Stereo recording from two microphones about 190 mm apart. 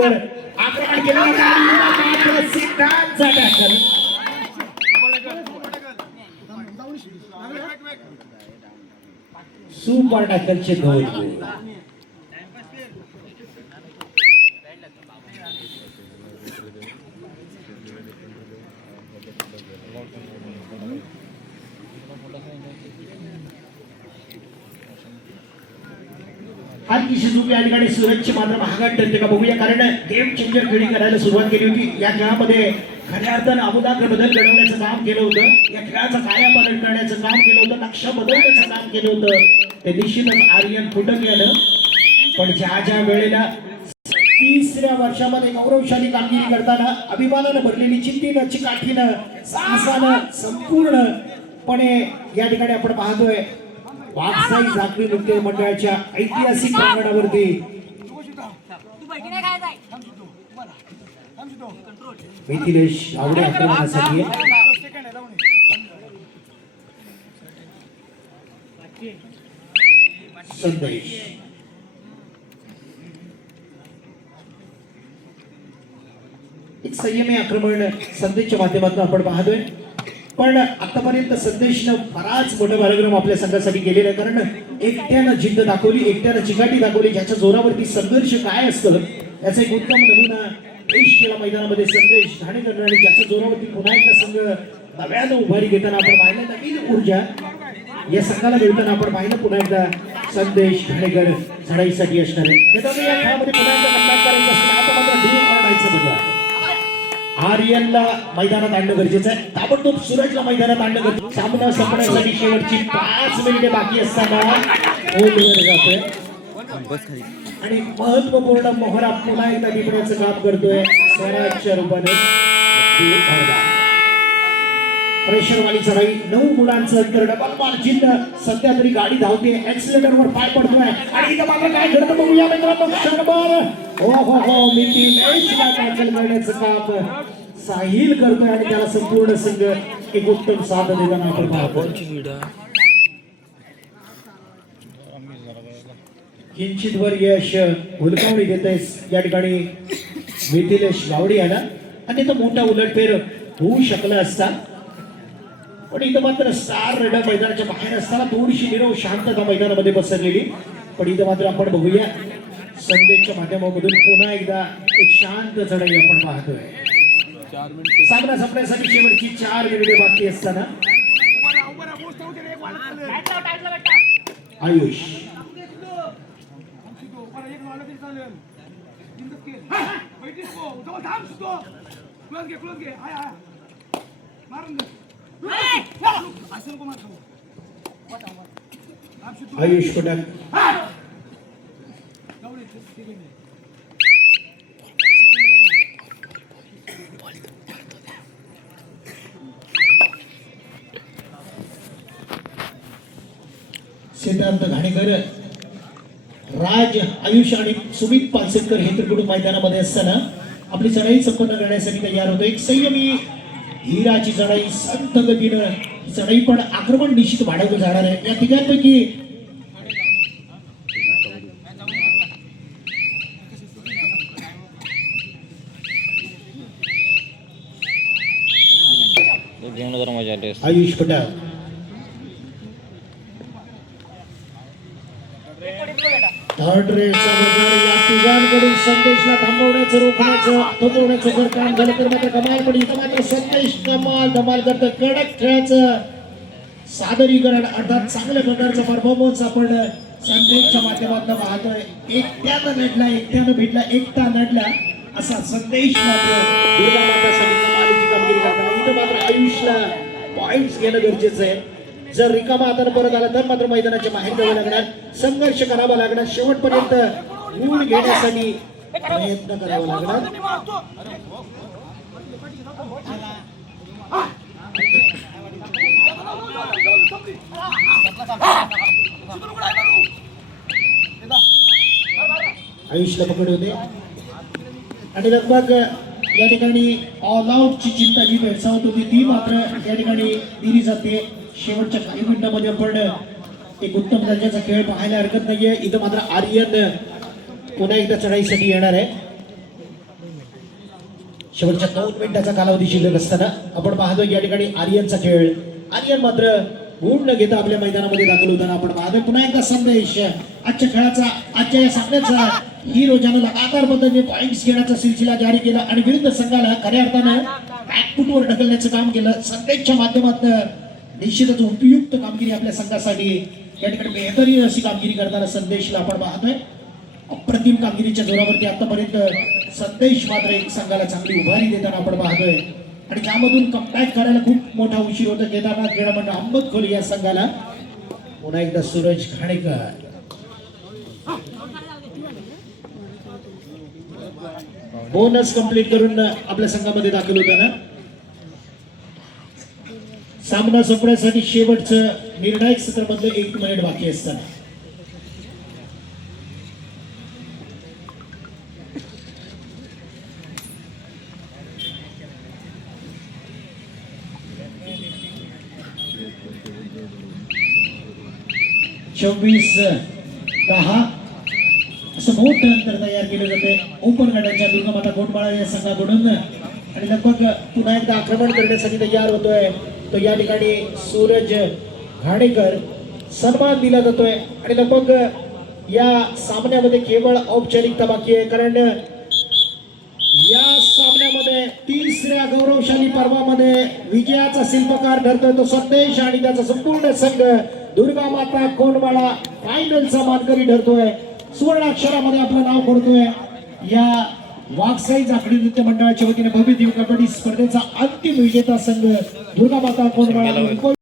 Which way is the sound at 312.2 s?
10° right (ahead or behind).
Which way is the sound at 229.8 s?
55° right (ahead or behind).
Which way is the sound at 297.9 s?
65° right (ahead or behind).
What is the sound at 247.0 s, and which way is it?
Speech, 55° right (ahead or behind).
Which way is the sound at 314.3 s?
55° right (ahead or behind).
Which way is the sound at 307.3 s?
65° right (ahead or behind).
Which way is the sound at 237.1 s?
20° right (ahead or behind).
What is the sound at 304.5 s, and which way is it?
Speech, 60° right (ahead or behind).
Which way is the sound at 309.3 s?
60° right (ahead or behind).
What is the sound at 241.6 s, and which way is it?
Speech, 60° right (ahead or behind).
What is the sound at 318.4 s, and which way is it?
Speech, 55° right (ahead or behind).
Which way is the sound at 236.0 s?
25° right (ahead or behind).